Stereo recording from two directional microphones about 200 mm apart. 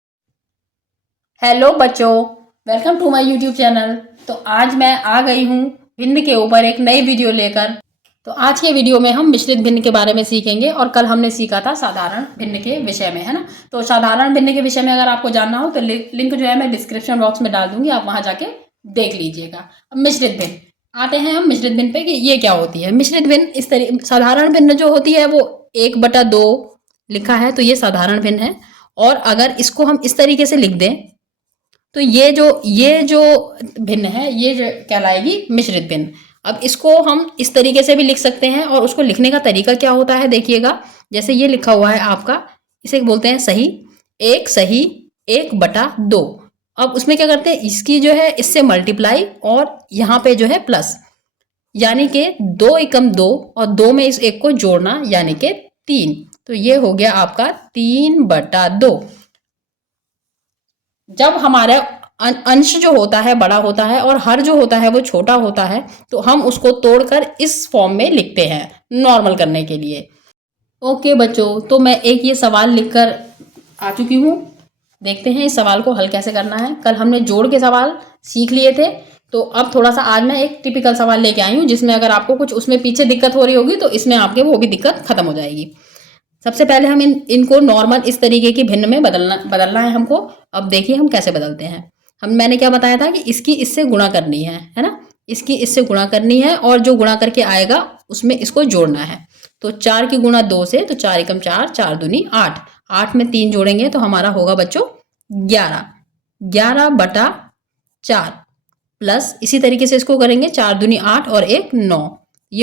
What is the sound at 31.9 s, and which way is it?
A woman's voice, 50° right (ahead or behind).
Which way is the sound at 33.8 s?
30° right (ahead or behind).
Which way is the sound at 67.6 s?
35° right (ahead or behind).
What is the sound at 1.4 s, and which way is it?
A woman's voice, 15° right (ahead or behind).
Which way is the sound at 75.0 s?
25° right (ahead or behind).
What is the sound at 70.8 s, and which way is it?
A woman's voice, 20° right (ahead or behind).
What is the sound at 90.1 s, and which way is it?
A woman's voice, 40° right (ahead or behind).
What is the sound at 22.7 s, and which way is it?
A woman's voice, 40° right (ahead or behind).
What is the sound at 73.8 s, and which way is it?
Speech, 10° right (ahead or behind).